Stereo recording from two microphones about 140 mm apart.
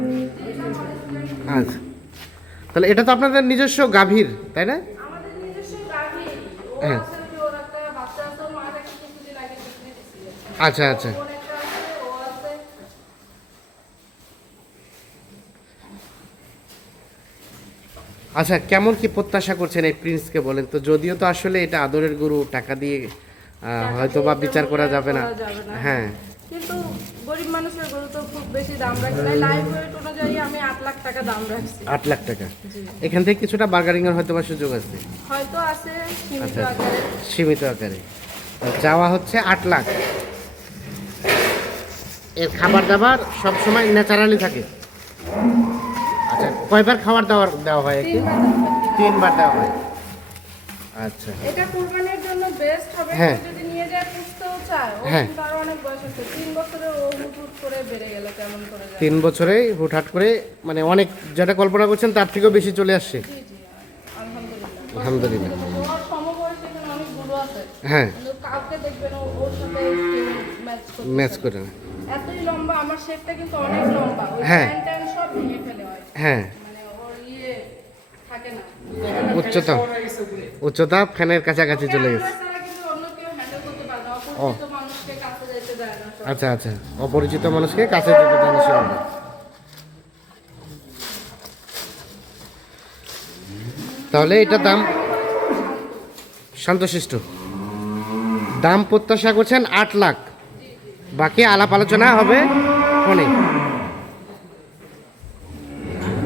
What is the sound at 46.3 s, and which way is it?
Speech, 5° left (ahead or behind).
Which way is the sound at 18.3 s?
Centre (ahead or behind).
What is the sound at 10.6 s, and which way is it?
Speech, centre (ahead or behind).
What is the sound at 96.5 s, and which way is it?
Speech, centre (ahead or behind).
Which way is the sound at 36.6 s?
5° left (ahead or behind).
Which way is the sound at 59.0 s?
5° left (ahead or behind).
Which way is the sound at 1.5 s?
10° left (ahead or behind).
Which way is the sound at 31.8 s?
5° left (ahead or behind).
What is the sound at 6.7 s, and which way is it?
A man's voice, centre (ahead or behind).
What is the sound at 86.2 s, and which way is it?
Speech, 10° right (ahead or behind).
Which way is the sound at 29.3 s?
15° left (ahead or behind).